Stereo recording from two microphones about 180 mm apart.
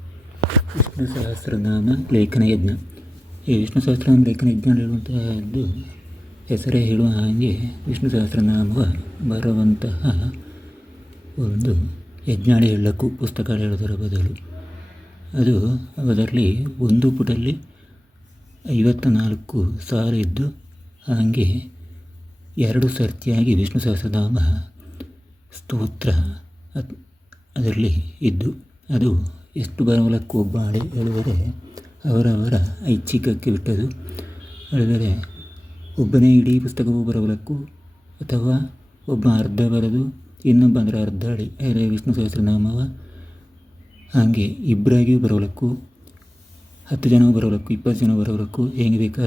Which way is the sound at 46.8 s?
10° right (ahead or behind).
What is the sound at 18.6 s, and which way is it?
Speech, 5° right (ahead or behind).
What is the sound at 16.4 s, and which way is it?
Speech, 10° right (ahead or behind).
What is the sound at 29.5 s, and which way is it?
Speech, 10° right (ahead or behind).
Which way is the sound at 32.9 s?
10° right (ahead or behind).